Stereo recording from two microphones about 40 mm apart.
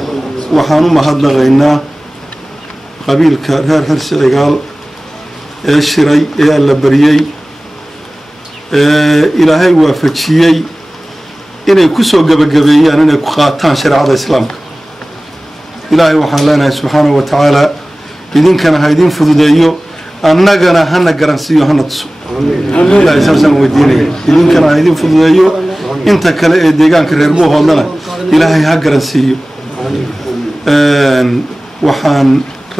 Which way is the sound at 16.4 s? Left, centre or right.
Centre.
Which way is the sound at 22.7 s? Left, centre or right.
Centre.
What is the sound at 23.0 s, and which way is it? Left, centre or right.
A man's voice, centre.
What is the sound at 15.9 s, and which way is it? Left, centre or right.
A man's voice, centre.